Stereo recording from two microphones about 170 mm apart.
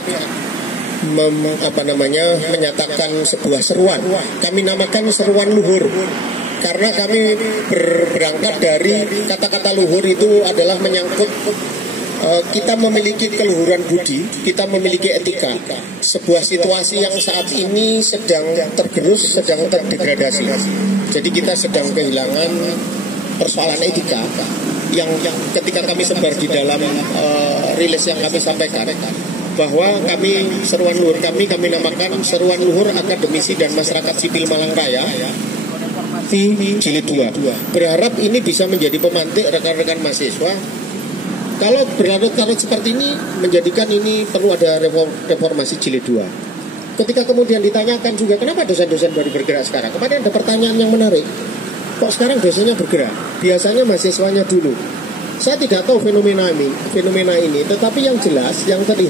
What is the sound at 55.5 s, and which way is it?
Speech, 45° left (ahead or behind).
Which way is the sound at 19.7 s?
45° left (ahead or behind).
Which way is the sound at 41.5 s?
45° left (ahead or behind).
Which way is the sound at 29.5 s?
45° left (ahead or behind).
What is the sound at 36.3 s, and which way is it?
Speech, 45° left (ahead or behind).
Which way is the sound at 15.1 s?
40° left (ahead or behind).